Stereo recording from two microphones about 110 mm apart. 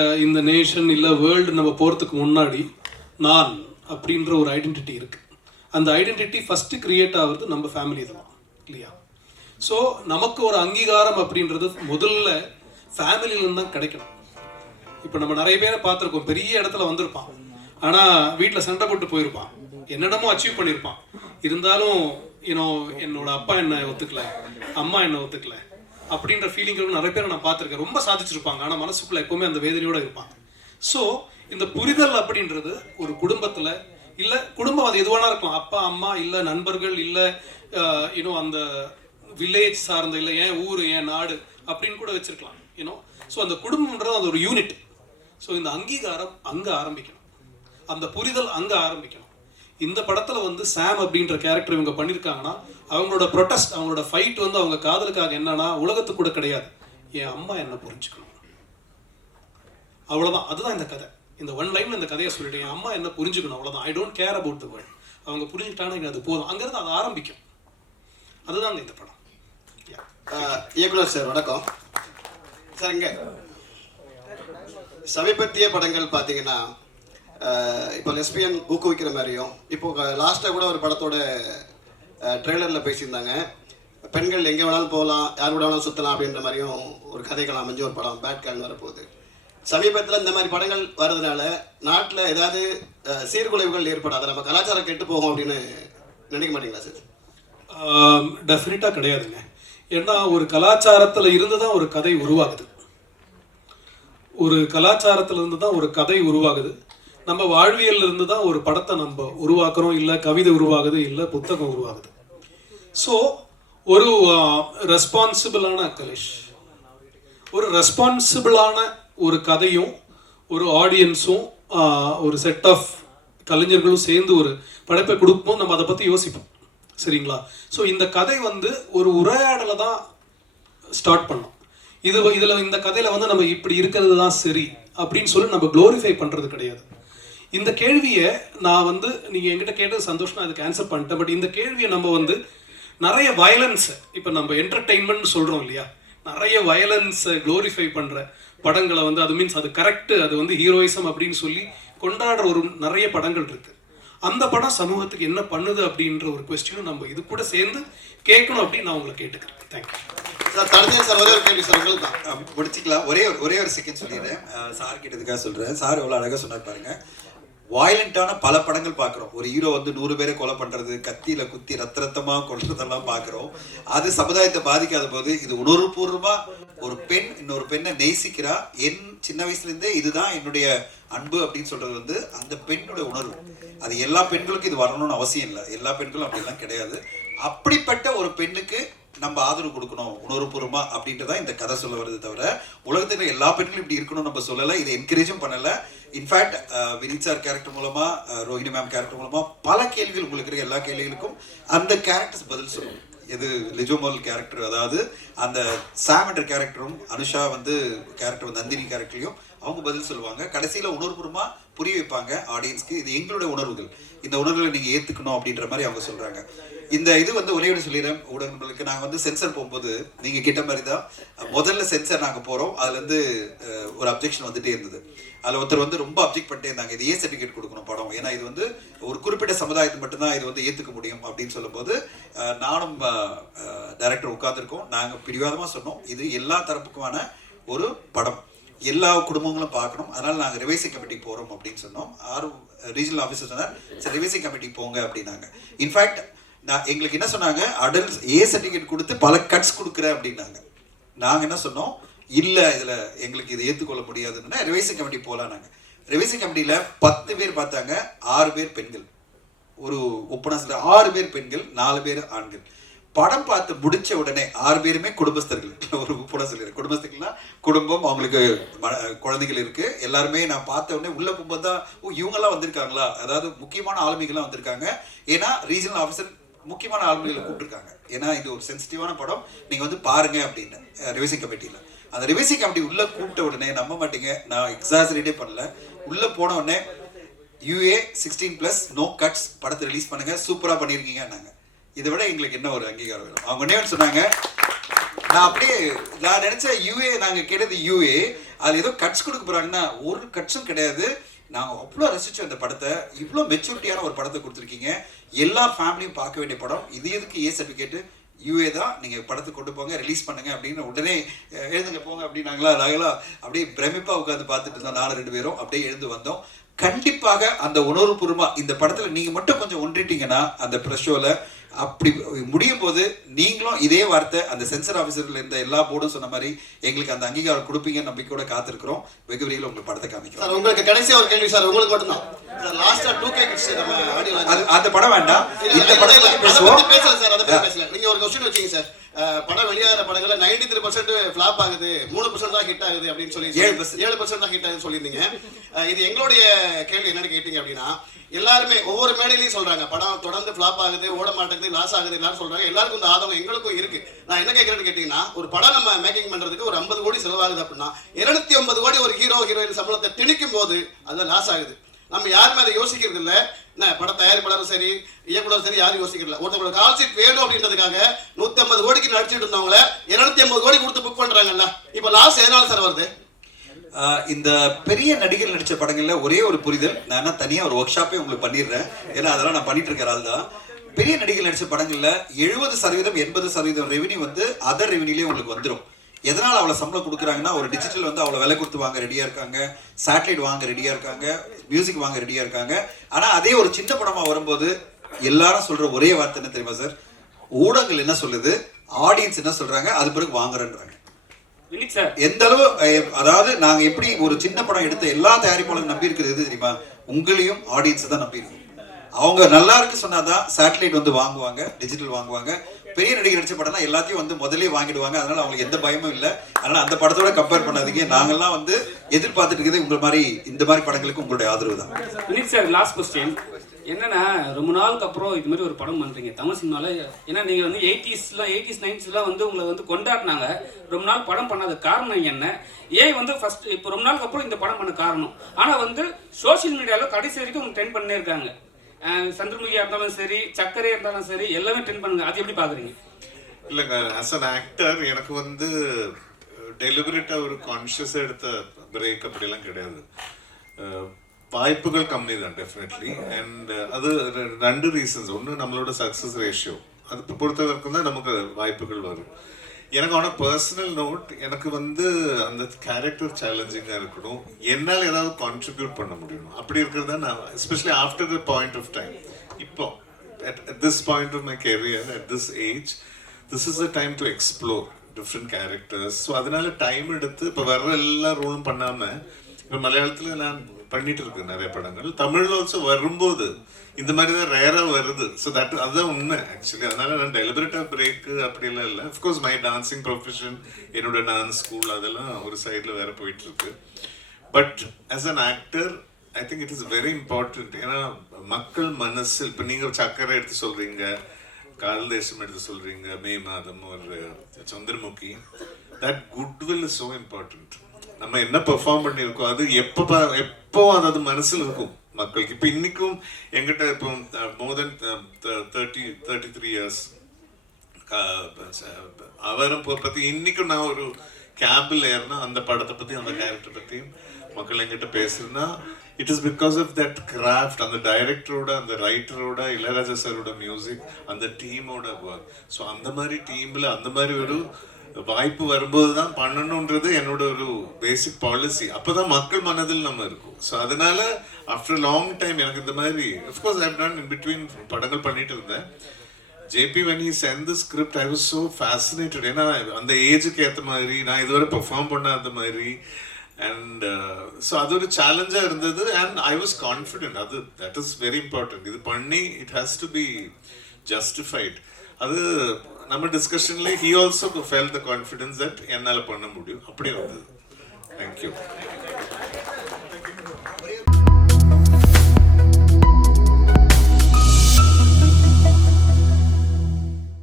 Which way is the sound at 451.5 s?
20° right (ahead or behind).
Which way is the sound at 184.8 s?
25° right (ahead or behind).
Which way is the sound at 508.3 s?
20° right (ahead or behind).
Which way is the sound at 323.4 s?
25° right (ahead or behind).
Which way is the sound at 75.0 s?
25° right (ahead or behind).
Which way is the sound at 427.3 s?
20° right (ahead or behind).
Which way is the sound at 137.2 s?
25° right (ahead or behind).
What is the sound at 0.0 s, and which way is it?
A man's voice, 25° right (ahead or behind).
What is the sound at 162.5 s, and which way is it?
A man's voice, 25° right (ahead or behind).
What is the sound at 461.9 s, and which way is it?
A man's voice, 20° right (ahead or behind).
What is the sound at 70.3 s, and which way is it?
A man's voice, 25° right (ahead or behind).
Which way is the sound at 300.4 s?
25° right (ahead or behind).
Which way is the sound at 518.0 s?
20° right (ahead or behind).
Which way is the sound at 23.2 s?
25° right (ahead or behind).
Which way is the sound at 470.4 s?
20° right (ahead or behind).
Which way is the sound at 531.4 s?
20° right (ahead or behind).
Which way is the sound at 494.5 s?
20° right (ahead or behind).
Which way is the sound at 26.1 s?
25° right (ahead or behind).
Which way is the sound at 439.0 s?
20° right (ahead or behind).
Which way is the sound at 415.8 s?
20° right (ahead or behind).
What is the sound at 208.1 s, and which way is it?
A man's voice, 25° right (ahead or behind).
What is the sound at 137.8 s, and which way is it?
A man's voice, 25° right (ahead or behind).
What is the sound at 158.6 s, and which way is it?
Speech, 25° right (ahead or behind).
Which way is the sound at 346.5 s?
20° right (ahead or behind).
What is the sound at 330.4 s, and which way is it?
Speech, 20° right (ahead or behind).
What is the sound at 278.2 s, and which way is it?
A man's voice, 20° right (ahead or behind).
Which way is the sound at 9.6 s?
25° right (ahead or behind).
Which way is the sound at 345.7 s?
20° right (ahead or behind).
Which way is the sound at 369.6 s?
20° right (ahead or behind).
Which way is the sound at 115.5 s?
25° right (ahead or behind).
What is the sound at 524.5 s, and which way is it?
Speech, 20° right (ahead or behind).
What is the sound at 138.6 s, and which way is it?
Speech, 25° right (ahead or behind).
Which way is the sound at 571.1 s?
Centre (ahead or behind).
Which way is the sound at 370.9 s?
20° right (ahead or behind).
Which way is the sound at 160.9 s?
25° right (ahead or behind).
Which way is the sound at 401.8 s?
20° right (ahead or behind).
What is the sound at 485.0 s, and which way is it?
Speech, 20° right (ahead or behind).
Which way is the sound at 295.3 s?
20° right (ahead or behind).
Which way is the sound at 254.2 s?
25° right (ahead or behind).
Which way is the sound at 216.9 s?
20° right (ahead or behind).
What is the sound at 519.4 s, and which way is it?
Speech, 20° right (ahead or behind).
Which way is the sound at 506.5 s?
20° right (ahead or behind).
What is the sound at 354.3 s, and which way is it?
A man's voice, 20° right (ahead or behind).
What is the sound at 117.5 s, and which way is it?
A man's voice, 25° right (ahead or behind).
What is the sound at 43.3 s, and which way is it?
A man's voice, 25° right (ahead or behind).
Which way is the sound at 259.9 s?
25° right (ahead or behind).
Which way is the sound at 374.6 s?
20° right (ahead or behind).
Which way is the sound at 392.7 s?
20° right (ahead or behind).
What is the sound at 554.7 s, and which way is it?
A man's voice, 20° right (ahead or behind).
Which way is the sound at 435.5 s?
20° right (ahead or behind).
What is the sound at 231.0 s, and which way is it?
A man's voice, 20° right (ahead or behind).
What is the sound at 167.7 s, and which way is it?
A man's voice, 25° right (ahead or behind).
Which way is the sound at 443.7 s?
20° right (ahead or behind).